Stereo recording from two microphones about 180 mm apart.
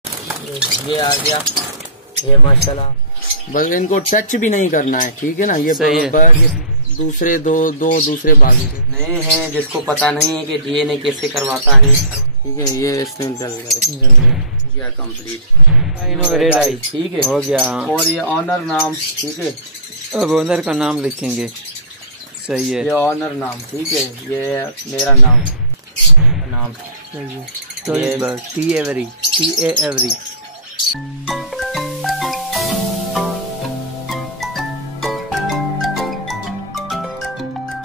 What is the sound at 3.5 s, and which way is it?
Speech, 50° left (ahead or behind).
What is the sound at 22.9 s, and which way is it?
Speech, 10° left (ahead or behind).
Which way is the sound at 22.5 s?
5° right (ahead or behind).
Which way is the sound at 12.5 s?
20° left (ahead or behind).